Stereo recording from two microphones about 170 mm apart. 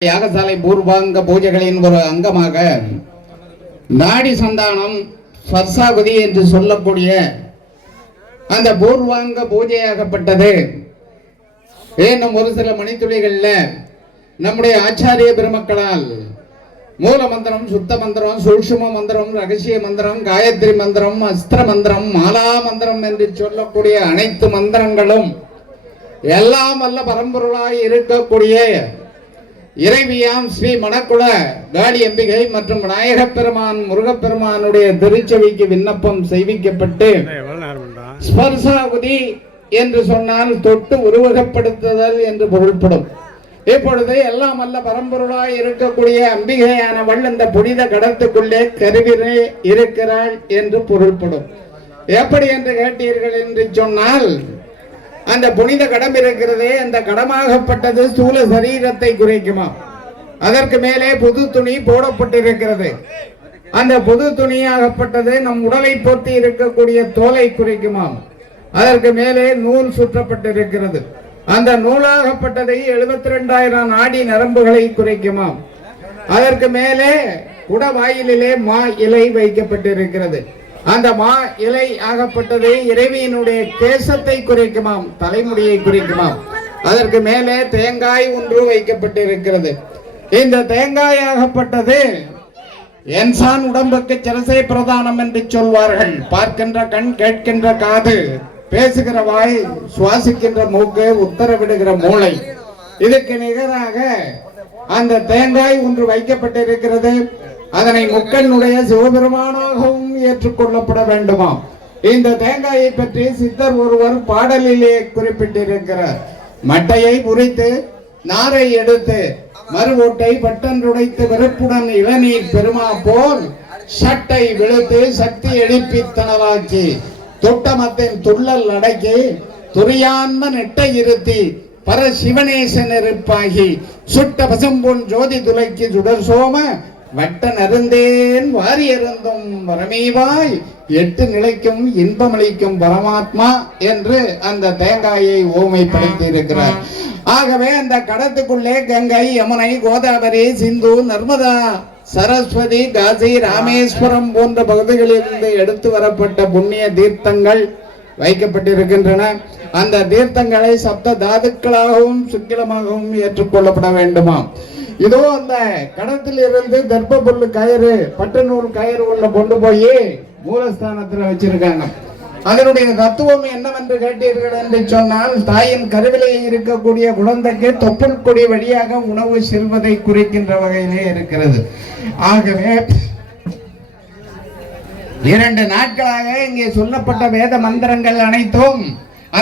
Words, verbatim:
யாகசாலை பூர்வாங்க பூஜைகளின் ஒரு அங்கமாக நாடி சந்தானம் ஸ்வர்சாகுதி என்று சொல்லக்கூடிய அந்த பூர்வாங்க பூஜையாகப்பட்டது இன்னும் ஒரு சில மணித்துளிகள்ல நம்முடைய ஆச்சாரிய பெருமக்களால் மூல மந்திரம், சுத்த மந்திரம், சூக்ஷ்ம மந்திரம், ரகசிய மந்திரம், காயத்ரி மந்திரம், அஸ்திர மந்திரம், மாலா மந்திரம் என்று சொல்லக்கூடிய அனைத்து மந்திரங்களும் எல்லாம் வல்ல பரம்பொருளாய் இருக்கக்கூடிய இறைவியாம் ஸ்ரீ மணக்குள காளி அம்பிகை மற்றும் விநாயக பெருமான் முருகப்பெருமானுடைய திருச்செவிக்கு விண்ணப்பம் செய்விக்கப்பட்டு ஸ்பர்சாகுதி என்று சொன்னால் தொட்டு உருவகப்படுத்துதல் என்று பொருள்படும். இப்பொழுது எல்லாம் அல்ல பரம்பொருளாய் இருக்கக்கூடிய அம்பிகையானவள் இந்த புனித கடத்துக்குள்ளே கருவிலே இருக்கிறாள் என்று பொருள்படும். எப்படி என்று கேட்டீர்கள் என்று சொன்னால், அந்த புனித கடம் இருக்கிறதே, அந்த கடமாகப்பட்டது ஸ்தூல சரீரத்தை குறிக்குமா. அதற்கு மேலே புது துணி போடப்பட்டிருக்கிறது. அந்த புது துணியாகப்பட்டது நம் உடலை பொத்தி இருக்கக்கூடிய தோலை குறிக்குமாம். அதற்கு மேலே நூல் சுற்றப்பட்டிருக்கிறது. அந்த நூலாகப்பட்டதை எழுபத்தி ரெண்டாயிரம் நாடி நரம்புகளை குறிக்குமாம். அதற்கு மேலே குடவாயிலே மா இலை வைக்கப்பட்டிருக்கிறது. அந்த மா இலை ஆகப்பட்டது இறைவியினுடைய கேசத்தை குறிக்குமாம், தலைமுடியை குறிக்குமாம். அதற்கு மேலே தேங்காய் ஒன்று வைக்கப்பட்டிருக்கிறது. இந்த தேங்காய் ஆகப்பட்டது என்சான் உடம்புக்கு சிரசை பிரதானம் என்று சொல்வார்கள். பார்க்கின்ற கண், கேட்கின்ற காது, பேசுகிற வாய், சுவாசிக்கின்ற மூக்கு, உத்தரவிடுகிற மூளை, இதுக்கு நிகராக அந்த தேங்காய் ஒன்று வைக்கப்பட்டிருக்கிறது. அதனை முக்கனுடைய சிவபெருமானாகவும் ஏற்றுக்கொள்ளப்பட வேண்டுமாம். இந்த தேங்காயை பற்றி சித்தர் ஒருவர் பாடலிலே குறிப்பிட்டிருக்கிறார். மட்டையை உரித்து நாரை எடுத்து மறுவோட்டை பட்டன்றுடைத்து வெறுப்புடன் இளநீர் பெருமா போல் சட்டை விழுத்து சக்தி எழுப்பி தனவாக்கி தொட்டமத்தின் துள்ளல் அடக்கி துரியான்ம நெட்டை இருத்தி பர சிவனேச நெருப்பாகி சுட்ட பசும்பொன் ஜோதி துளைக்கு சுடர் சோம வட்ட நருந்தேன் வாரி அருந்தும் வரமேவாய் எட்டு நிலைக்கும் இன்பமளிக்கும் பரமாத்மா என்று அந்த தேங்காயை ஓமைப்படுத்தி இருக்கிறார். ஆகவே அந்த கடத்துக்குள்ளே கங்கை, யமுனை, கோதாவரி, சிந்து, நர்மதா, சரஸ்வதி, காசி, ராமேஸ்வரம் போன்ற பகுதிகளிலிருந்து எடுத்து வரப்பட்ட புண்ணிய தீர்த்தங்கள் வைக்கப்பட்டிருக்கின்றன. அந்த தீர்த்தங்களை சப்த தாதுக்களாகவும் சுக்கிலமாகவும் ஏற்றுக்கொள்ளப்பட வேண்டுமாம். இதோ அந்த கடத்தில் இருந்து தர்ப்ப புல்லு கயிறு, பட்டநூல் கயிறு உள்ள கொண்டு போய் மூலஸ்தானத்தில் வச்சிருக்காங்க. அதனுடைய தத்துவம் என்னவென்று கேட்டீர்கள் என்று சொன்னால், தாயின் கருவிலே இருக்கக்கூடிய குழந்தைக்கு தொப்புள் கொடி வழியாக உணவு செல்வதை குறிக்கின்ற வகையிலே இருக்கிறது. ஆகவே இரண்டு நாட்களாக இங்கே சொல்லப்பட்ட வேத மந்திரங்கள் அனைத்தும்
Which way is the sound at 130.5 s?
50° left (ahead or behind).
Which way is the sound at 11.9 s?
65° left (ahead or behind).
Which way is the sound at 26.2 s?
60° left (ahead or behind).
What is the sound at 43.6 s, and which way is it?
A man's voice, 60° left (ahead or behind).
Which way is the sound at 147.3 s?
50° left (ahead or behind).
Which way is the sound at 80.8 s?
90° left.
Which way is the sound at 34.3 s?
90° left.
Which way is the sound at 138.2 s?
60° left (ahead or behind).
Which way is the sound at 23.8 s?
60° left (ahead or behind).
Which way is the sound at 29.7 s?
60° left (ahead or behind).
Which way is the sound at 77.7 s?
55° left (ahead or behind).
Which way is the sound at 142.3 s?
45° left (ahead or behind).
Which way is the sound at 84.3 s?
90° left.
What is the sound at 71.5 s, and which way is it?
A man's voice, 80° left.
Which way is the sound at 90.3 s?
50° left (ahead or behind).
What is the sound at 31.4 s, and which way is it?
A man's voice, 85° left.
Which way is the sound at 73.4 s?
90° left.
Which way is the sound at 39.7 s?
65° left (ahead or behind).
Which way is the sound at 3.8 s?
70° left (ahead or behind).